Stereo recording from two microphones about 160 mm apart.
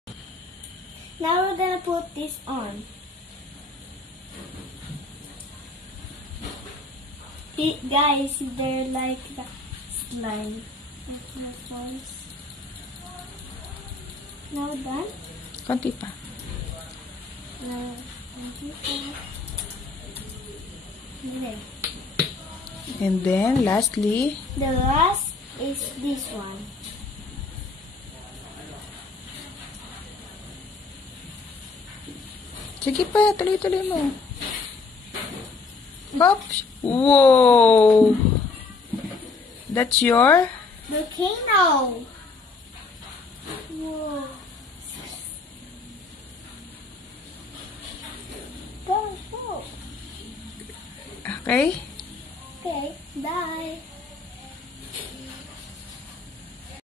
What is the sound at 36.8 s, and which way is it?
Speech, 10° left (ahead or behind).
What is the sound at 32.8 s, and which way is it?
Speech, 5° left (ahead or behind).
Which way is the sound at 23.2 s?
15° left (ahead or behind).